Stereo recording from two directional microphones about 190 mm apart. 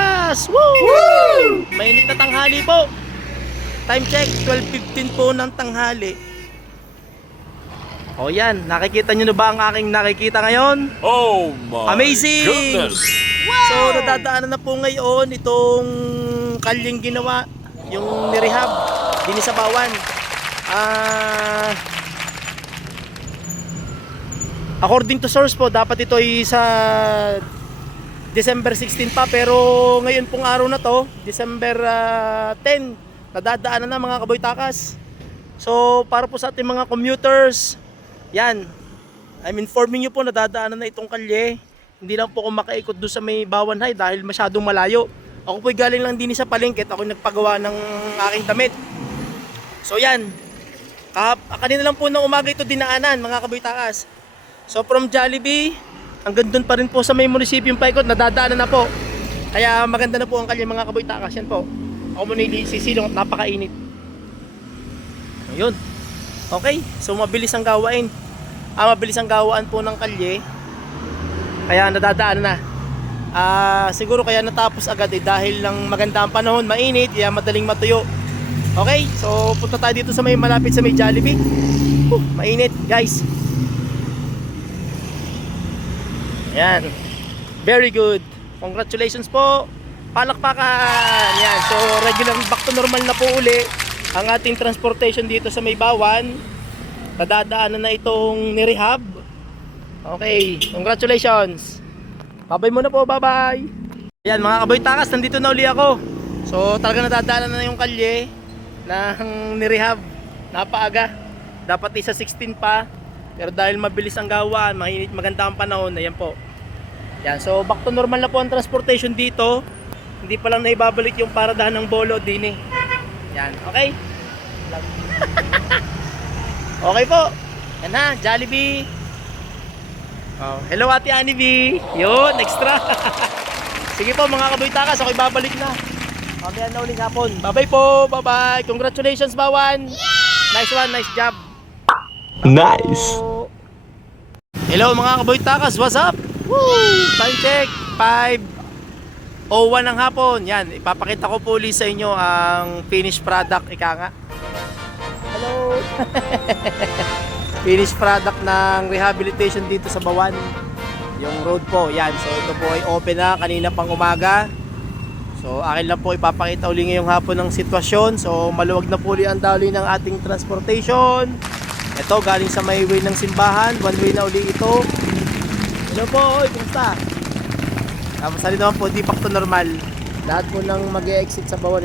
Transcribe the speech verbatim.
Woo! Woo! Mainit na tanghali po. Time check, twelve fifteen po ng tanghali. O yan, nakikita nyo na ba ang aking nakikita ngayon? Oh my amazing goodness! Wow! So nadadaanan na po ngayon itong kalyeng ginawa, yung nirehab, dinisabawan. Ah... Uh, according to source po, dapat ito ay sa December sixteen pa, pero ngayon pong araw na to, December uh, ten, nadadaanan na mga kaboy takas. So para po sa ating mga commuters, yan, I'm informing you po, nadadaanan na itong kalye. Hindi lang po ako makaikot doon sa may Bawan High dahil masyadong malayo. Ako po'y galing lang din sa palengke at ako nagpagawa ng aking damit. So yan, kanina lang po ng umaga ito dinaanan mga kaboy takas. So from Jollibee hanggang doon pa rin po sa may munisipyong Paikot, nadadaanan na po. Kaya maganda na po ang kalye mga kaboy takas. Yan po, ako muna sisilong at napakainit. Ayun. Okay, so mabilis ang gawain. Ah, mabilis ang gawaan po ng kalye. Kaya nadadaanan na. Ah, siguro kaya natapos agad eh dahil lang maganda ang panahon, mainit, kaya madaling matuyo. Okay, so punta tayo dito sa may malapit sa may Jollibee. Uh, mainit, guys. Yan. Very good. Congratulations po. Palakpakan. Yan. So regular back to normal na po uli ang ating transportation dito sa may Bawan. Nadadaanan na itong nirehab. Okay, congratulations. Babay muna po, bye-bye. Ayan mga kaboy takas, nandito na uli ako. So talaga nadadaanan na yung kalye ng nirehab. Napaaga. Dapat isa sixteen pa. Pero dahil mabilis ang gawaan, mainit, maganda ang panahon, ayan po. Yan, so back to normal na po ang transportation dito. Hindi pa lang naibabalik yung paradahan ng bolo din eh. Yan, okay? Okay po. Yan na, Jollibee. Oh, hello Ate Annie B. Yun, extra. Sige po mga kaboy takas, ako'y babalik na. Mamaya na uling hapon. Bye-bye po, bye-bye. Congratulations Bawan. Yeah! Nice one, nice job. Nice. Hello mga kaboy takas, what's up? Woo! Time check, five oh one ng hapon. Yan, ipapakita ko po ulit sa inyo ang finished product, ika nga. Hello. Finished product ng rehabilitation dito sa Bawan. Yung road po, yan. So ito po ay open na kanina pang umaga. So akin lang po ipapakita ulit ngayong hapon ng sitwasyon. So maluwag na po ulit ang daloy ng ating transportation. Ito galing sa may way ng simbahan, one way na uli ito. Hello po, oy, kumusta? Tapos ali naman po, di back to normal. Lahat po nang mag-e-exit sa Bawan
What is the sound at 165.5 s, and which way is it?
Speech, centre (ahead or behind).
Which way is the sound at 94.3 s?
30° left (ahead or behind).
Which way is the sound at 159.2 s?
Centre (ahead or behind).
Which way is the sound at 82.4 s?
15° left (ahead or behind).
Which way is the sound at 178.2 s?
Centre (ahead or behind).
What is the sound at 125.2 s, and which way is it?
Speech, 20° left (ahead or behind).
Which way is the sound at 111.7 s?
10° left (ahead or behind).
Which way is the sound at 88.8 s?
5° left (ahead or behind).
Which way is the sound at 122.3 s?
25° left (ahead or behind).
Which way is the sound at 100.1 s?
25° left (ahead or behind).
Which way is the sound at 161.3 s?
5° left (ahead or behind).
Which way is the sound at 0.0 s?
5° left (ahead or behind).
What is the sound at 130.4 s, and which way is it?
Speech, 10° left (ahead or behind).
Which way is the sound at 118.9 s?
40° left (ahead or behind).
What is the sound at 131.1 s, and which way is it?
Speech, 40° left (ahead or behind).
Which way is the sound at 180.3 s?
20° right (ahead or behind).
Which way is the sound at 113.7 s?
20° left (ahead or behind).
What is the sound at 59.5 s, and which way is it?
A man's voice, 5° left (ahead or behind).